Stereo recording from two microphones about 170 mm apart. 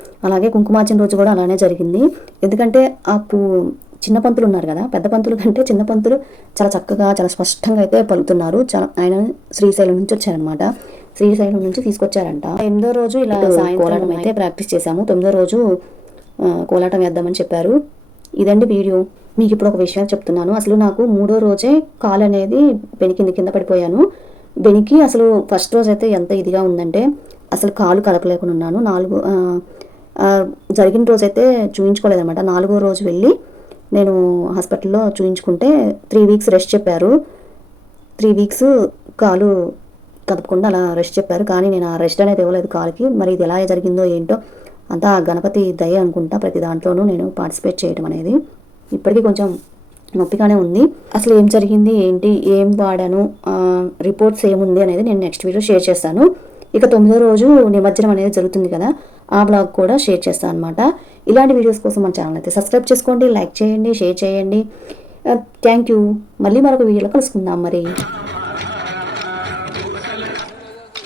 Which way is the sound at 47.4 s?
10° right (ahead or behind).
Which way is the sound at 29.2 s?
40° right (ahead or behind).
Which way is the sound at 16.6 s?
5° right (ahead or behind).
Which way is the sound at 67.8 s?
90° right.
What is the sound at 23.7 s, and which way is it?
Speech, 10° right (ahead or behind).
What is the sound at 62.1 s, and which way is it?
Speech, 40° right (ahead or behind).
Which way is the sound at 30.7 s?
10° right (ahead or behind).